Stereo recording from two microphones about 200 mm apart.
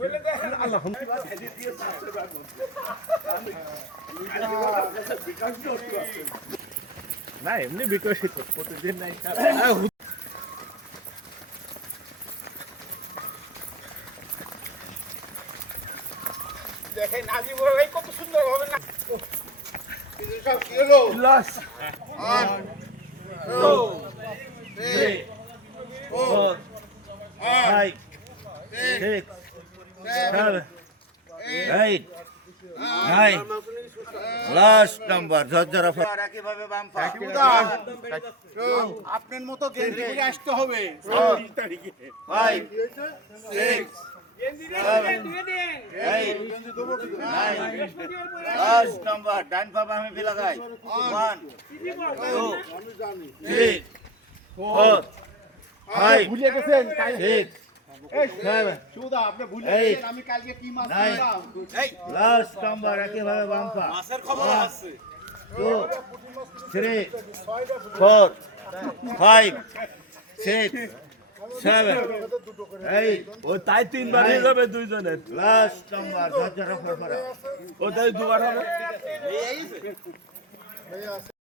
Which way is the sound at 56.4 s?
25° right (ahead or behind).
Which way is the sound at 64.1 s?
30° right (ahead or behind).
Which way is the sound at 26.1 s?
30° left (ahead or behind).